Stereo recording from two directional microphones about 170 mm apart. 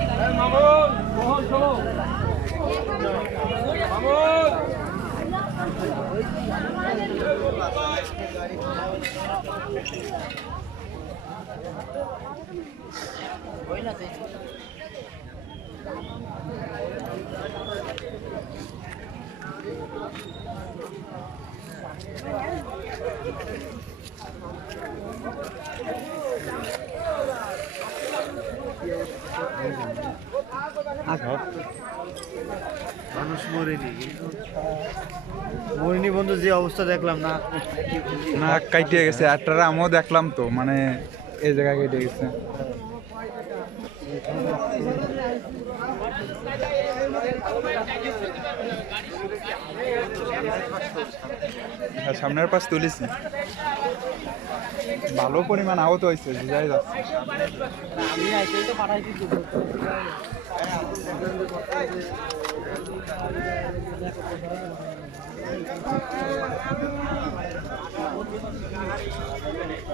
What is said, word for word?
মানুষ মরেনি কিন্তু মরিনি বন্ধু, যে অবস্থা দেখলাম না না কাইটে গেছে। আটটারা আমিও দেখলাম তো, মানে এই জায়গা কেটে গেছে। সামনের পাশ তুলেছি, ভালো পরিমাণ আহত হয়েছে, যাই যাচ্ছে।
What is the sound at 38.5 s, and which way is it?
A man's voice, centre (ahead or behind).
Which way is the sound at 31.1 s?
25° right (ahead or behind).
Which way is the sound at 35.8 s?
15° right (ahead or behind).